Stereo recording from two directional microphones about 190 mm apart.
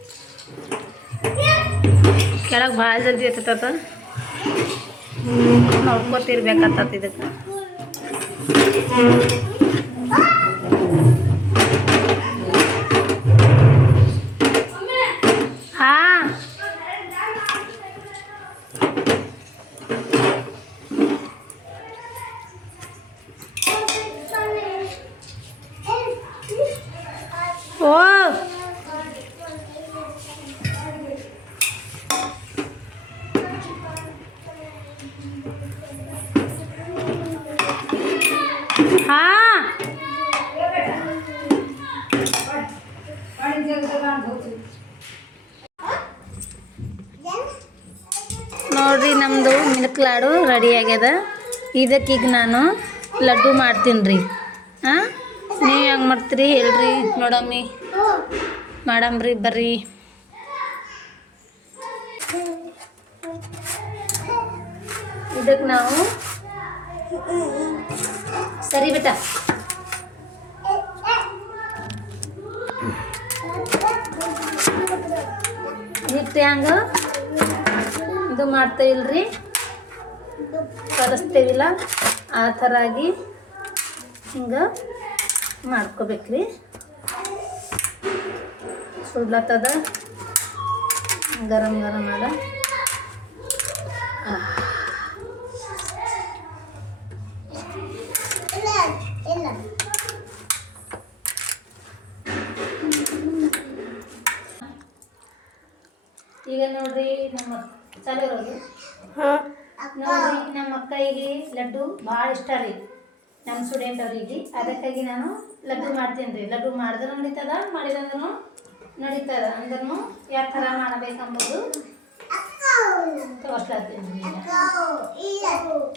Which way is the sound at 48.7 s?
15° right (ahead or behind).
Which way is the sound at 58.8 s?
20° right (ahead or behind).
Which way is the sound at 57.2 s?
Centre (ahead or behind).